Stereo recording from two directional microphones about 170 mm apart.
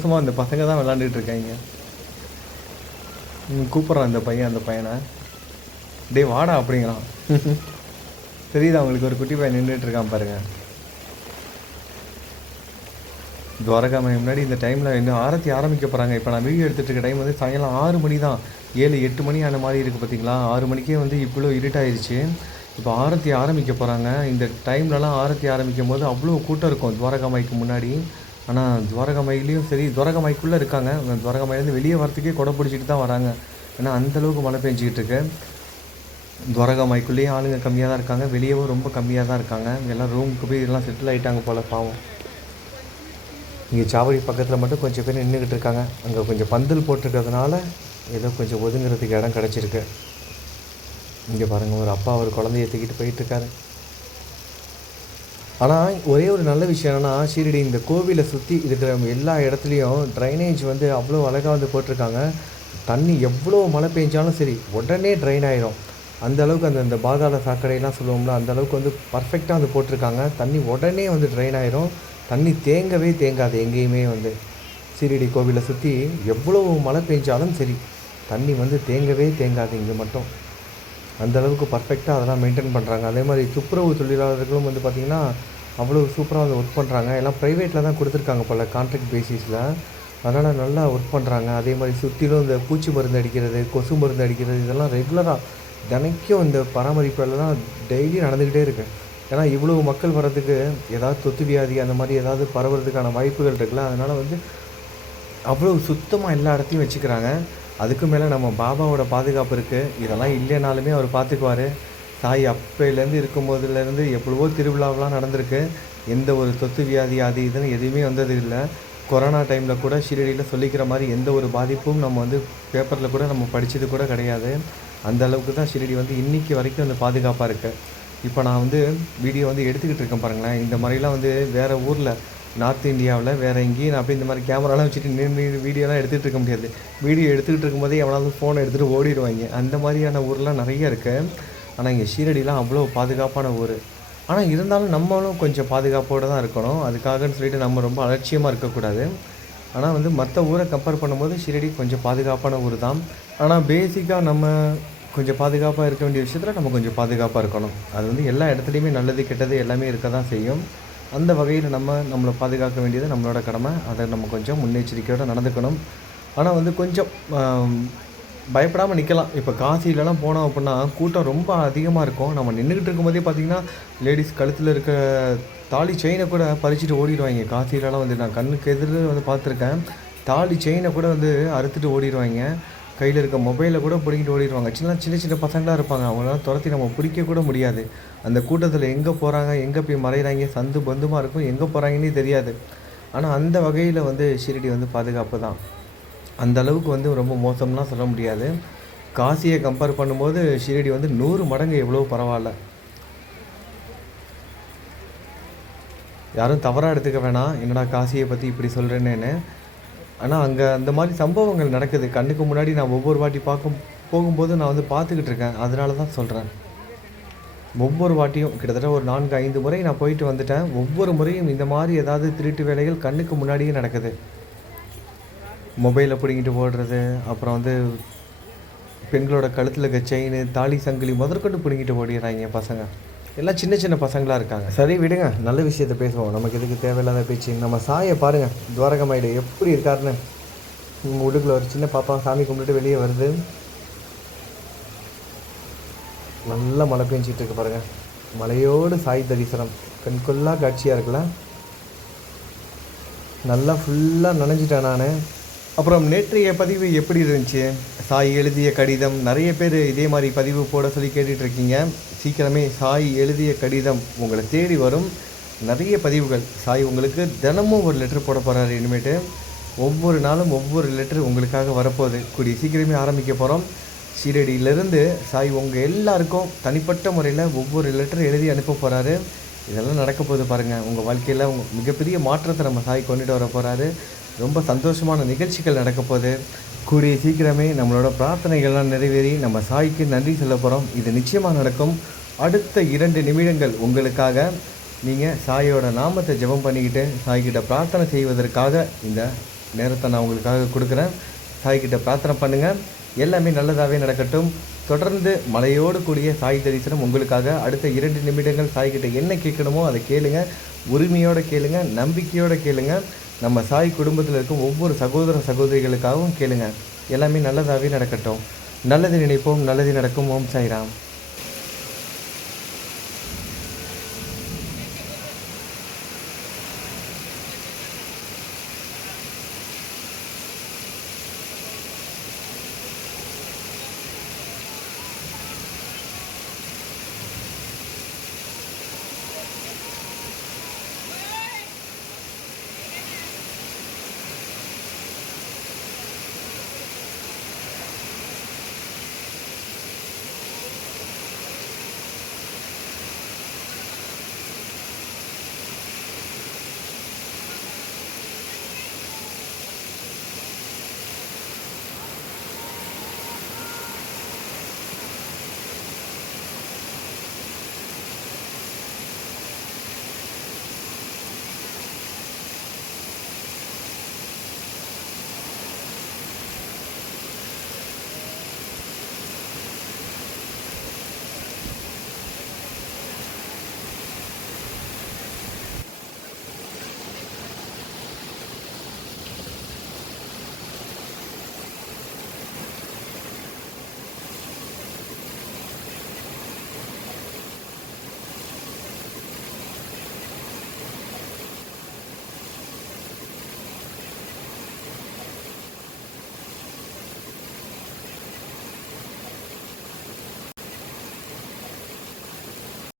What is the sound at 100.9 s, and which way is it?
Speech, centre (ahead or behind).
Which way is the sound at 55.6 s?
Centre (ahead or behind).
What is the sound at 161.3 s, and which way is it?
Speech, 5° left (ahead or behind).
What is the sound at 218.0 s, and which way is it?
Speech, 5° left (ahead or behind).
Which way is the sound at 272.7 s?
5° left (ahead or behind).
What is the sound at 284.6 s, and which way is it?
Speech, 5° left (ahead or behind).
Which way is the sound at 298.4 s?
10° left (ahead or behind).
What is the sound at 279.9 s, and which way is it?
Speech, 10° left (ahead or behind).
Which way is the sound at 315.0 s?
5° left (ahead or behind).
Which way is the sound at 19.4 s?
5° left (ahead or behind).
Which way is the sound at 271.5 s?
10° left (ahead or behind).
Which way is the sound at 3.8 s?
Centre (ahead or behind).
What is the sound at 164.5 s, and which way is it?
Speech, 5° left (ahead or behind).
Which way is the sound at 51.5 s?
10° right (ahead or behind).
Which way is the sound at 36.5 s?
Centre (ahead or behind).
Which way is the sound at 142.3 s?
10° left (ahead or behind).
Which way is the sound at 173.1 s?
5° left (ahead or behind).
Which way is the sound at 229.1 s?
Centre (ahead or behind).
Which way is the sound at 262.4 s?
10° left (ahead or behind).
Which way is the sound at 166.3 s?
5° left (ahead or behind).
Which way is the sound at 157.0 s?
5° left (ahead or behind).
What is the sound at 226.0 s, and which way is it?
Speech, 5° left (ahead or behind).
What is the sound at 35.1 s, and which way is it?
Speech, centre (ahead or behind).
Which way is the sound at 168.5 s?
5° left (ahead or behind).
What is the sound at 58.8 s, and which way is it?
Speech, centre (ahead or behind).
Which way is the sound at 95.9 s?
Centre (ahead or behind).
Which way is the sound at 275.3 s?
10° left (ahead or behind).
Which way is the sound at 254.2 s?
15° right (ahead or behind).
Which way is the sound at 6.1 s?
Centre (ahead or behind).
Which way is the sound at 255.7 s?
15° left (ahead or behind).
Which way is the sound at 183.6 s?
5° left (ahead or behind).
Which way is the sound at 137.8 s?
5° left (ahead or behind).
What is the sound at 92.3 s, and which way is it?
Speech, centre (ahead or behind).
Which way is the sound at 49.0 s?
5° right (ahead or behind).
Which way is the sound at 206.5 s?
Centre (ahead or behind).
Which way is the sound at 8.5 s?
Centre (ahead or behind).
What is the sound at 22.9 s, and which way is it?
Speech, centre (ahead or behind).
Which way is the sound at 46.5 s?
5° right (ahead or behind).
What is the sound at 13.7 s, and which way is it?
Speech, 5° left (ahead or behind).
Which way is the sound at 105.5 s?
10° left (ahead or behind).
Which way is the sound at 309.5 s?
5° left (ahead or behind).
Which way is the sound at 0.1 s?
Centre (ahead or behind).